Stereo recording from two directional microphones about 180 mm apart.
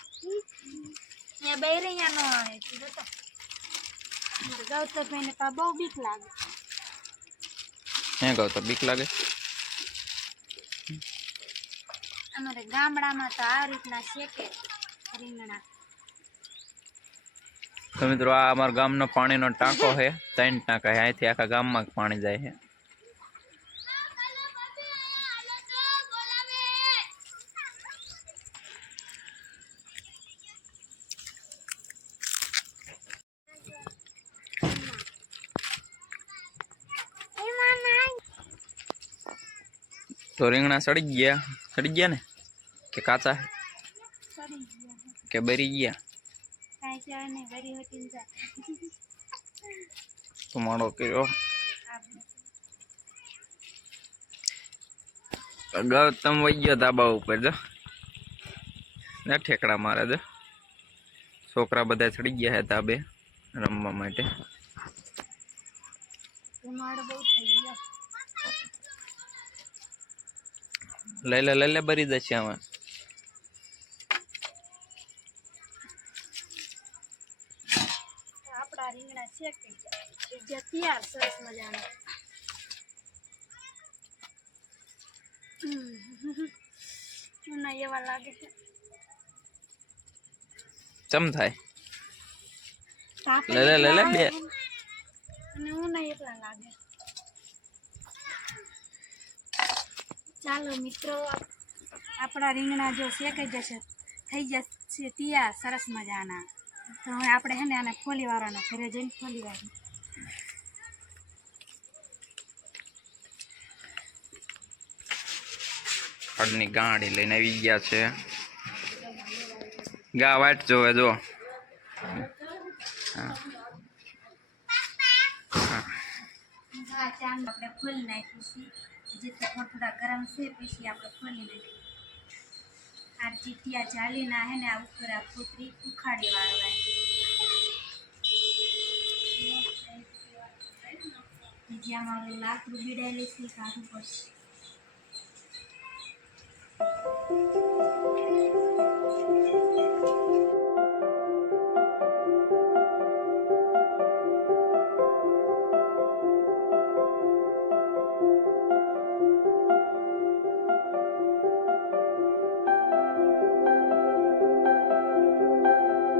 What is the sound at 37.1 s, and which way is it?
Cat, 20° right (ahead or behind).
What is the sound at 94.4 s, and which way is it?
Cat, 65° right (ahead or behind).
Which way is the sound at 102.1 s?
10° right (ahead or behind).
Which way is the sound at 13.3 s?
Centre (ahead or behind).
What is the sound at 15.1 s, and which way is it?
Speech, 5° left (ahead or behind).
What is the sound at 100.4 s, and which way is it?
Speech, 5° right (ahead or behind).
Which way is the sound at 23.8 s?
30° left (ahead or behind).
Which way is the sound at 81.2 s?
Centre (ahead or behind).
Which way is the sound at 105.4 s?
Centre (ahead or behind).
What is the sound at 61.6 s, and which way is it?
Speech, 15° right (ahead or behind).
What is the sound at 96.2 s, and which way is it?
Speech, centre (ahead or behind).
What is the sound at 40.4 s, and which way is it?
Speech, centre (ahead or behind).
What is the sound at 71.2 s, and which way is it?
Speech, centre (ahead or behind).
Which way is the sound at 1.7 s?
35° right (ahead or behind).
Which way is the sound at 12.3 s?
15° right (ahead or behind).